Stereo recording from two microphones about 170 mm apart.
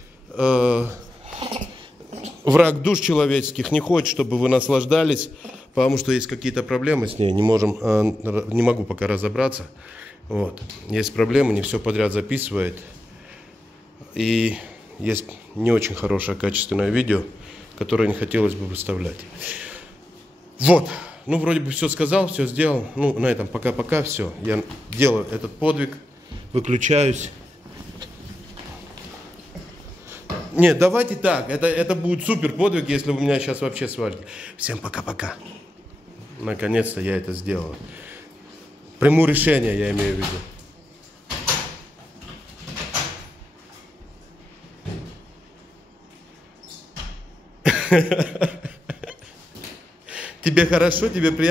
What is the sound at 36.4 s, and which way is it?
Speech, 10° right (ahead or behind).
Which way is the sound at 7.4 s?
20° right (ahead or behind).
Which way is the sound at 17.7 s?
5° right (ahead or behind).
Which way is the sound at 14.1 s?
5° right (ahead or behind).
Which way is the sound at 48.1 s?
5° right (ahead or behind).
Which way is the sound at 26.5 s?
45° right (ahead or behind).